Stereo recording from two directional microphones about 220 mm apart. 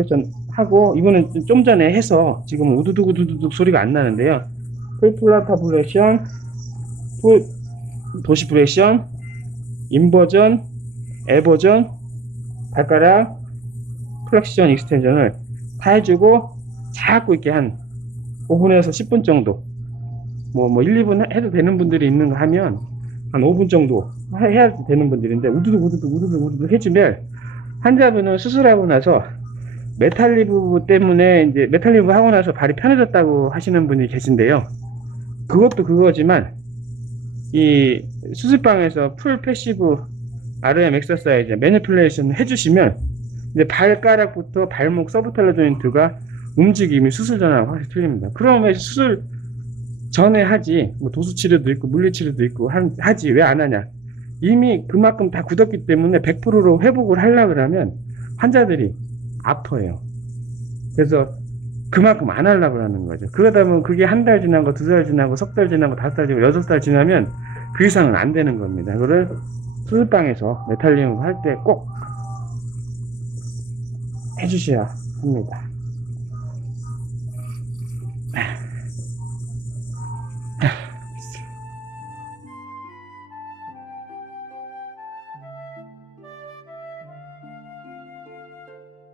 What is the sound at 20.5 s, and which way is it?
Speech, 50° right (ahead or behind).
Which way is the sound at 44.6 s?
50° right (ahead or behind).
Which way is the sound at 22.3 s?
55° right (ahead or behind).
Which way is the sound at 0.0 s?
30° right (ahead or behind).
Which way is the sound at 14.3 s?
40° right (ahead or behind).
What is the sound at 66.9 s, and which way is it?
Speech, 50° right (ahead or behind).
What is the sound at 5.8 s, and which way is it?
Speech, 35° right (ahead or behind).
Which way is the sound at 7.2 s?
25° right (ahead or behind).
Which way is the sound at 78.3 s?
50° right (ahead or behind).